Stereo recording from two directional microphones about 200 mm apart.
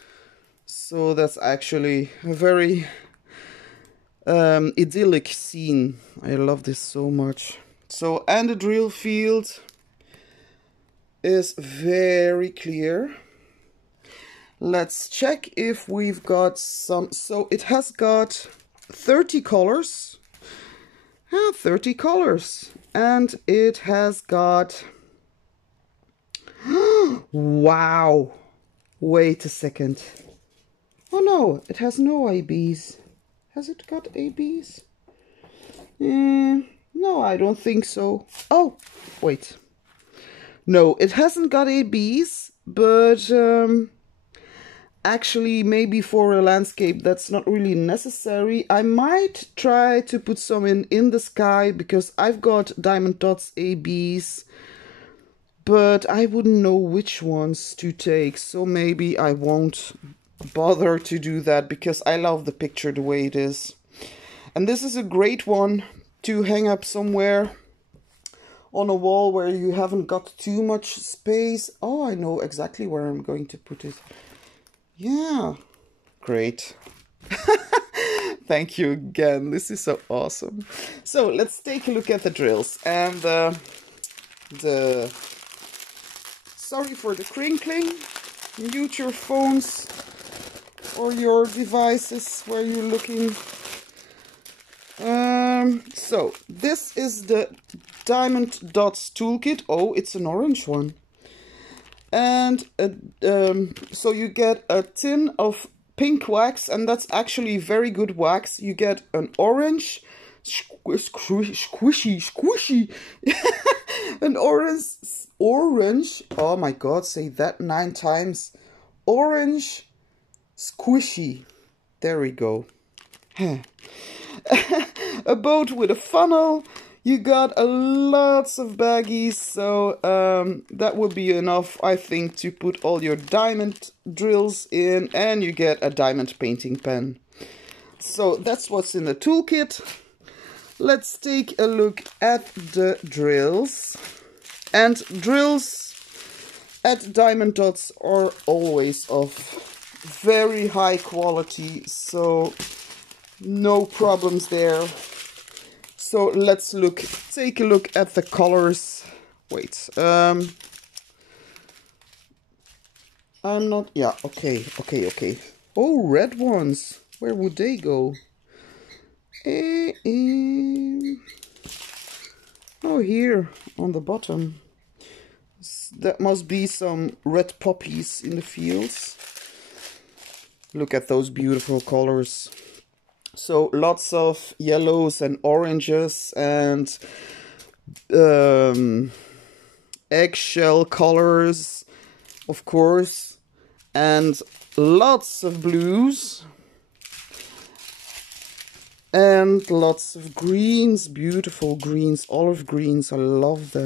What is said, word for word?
So that's actually a very um, idyllic scene. I love this so much. So, and the drill field is very clear. Let's check if we've got some. So it has got thirty colors. Ah, thirty colors. And it has got... Wow! Wait a second. Oh no, it has no A Bs. Has it got A Bs? Mm, no, I don't think so. Oh, wait. No, it hasn't got A Bs, but um, actually maybe for a landscape that's not really necessary. I might try to put some in in the sky because I've got Diamond Dots A Bs, but I wouldn't know which ones to take, so maybe I won't bother to do that because I love the picture the way it is. And this is a great one to hang up somewhere on a wall where you haven't got too much space. Oh, I know exactly where I'm going to put it. Yeah, great. Thank you again. This is so awesome. So let's take a look at the drills and uh, the... Sorry for the crinkling. Mute your phones or your devices where you're looking. Um, so this is the Diamond Dots toolkit. Oh, it's an orange one. And a, um, so you get a tin of pink wax, and that's actually very good wax. You get an orange, squishy, squishy, squishy, an orange, orange, oh my god, say that nine times. Orange, squishy. There we go. A boat with a funnel. You got a lots of baggies, so um, that would be enough, I think, to put all your diamond drills in, and you get a diamond painting pen. So that's what's in the toolkit. Let's take a look at the drills. And drills at Diamond Dots are always of very high quality, so no problems there. So let's look, take a look at the colors. Wait, um, I'm not, yeah, okay, okay, okay. Oh, red ones, where would they go? Eh, eh. Oh, here, on the bottom. That must be some red poppies in the fields. Look at those beautiful colors. So lots of yellows and oranges and um, eggshell colors, of course, and lots of blues and lots of greens, beautiful greens, olive greens. I love them.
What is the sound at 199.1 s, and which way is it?
Speech, 20° right (ahead or behind).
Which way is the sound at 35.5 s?
35° left (ahead or behind).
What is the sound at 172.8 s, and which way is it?
Speech, 45° left (ahead or behind).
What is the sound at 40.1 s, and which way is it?
Speech, 45° left (ahead or behind).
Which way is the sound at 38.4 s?
50° left (ahead or behind).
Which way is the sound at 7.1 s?
25° left (ahead or behind).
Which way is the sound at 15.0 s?
5° left (ahead or behind).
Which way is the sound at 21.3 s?
55° left (ahead or behind).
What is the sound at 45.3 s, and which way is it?
Speech, 50° left (ahead or behind).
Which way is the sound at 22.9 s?
55° left (ahead or behind).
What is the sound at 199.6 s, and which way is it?
Speech, 25° left (ahead or behind).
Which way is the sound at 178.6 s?
30° left (ahead or behind).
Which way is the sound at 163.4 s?
25° left (ahead or behind).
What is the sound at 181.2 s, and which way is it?
Speech, 30° left (ahead or behind).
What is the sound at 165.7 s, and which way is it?
Speech, 45° left (ahead or behind).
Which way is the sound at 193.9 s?
35° right (ahead or behind).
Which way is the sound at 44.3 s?
50° left (ahead or behind).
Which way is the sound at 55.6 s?
45° left (ahead or behind).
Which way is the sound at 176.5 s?
40° left (ahead or behind).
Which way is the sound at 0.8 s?
55° left (ahead or behind).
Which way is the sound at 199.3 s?
5° right (ahead or behind).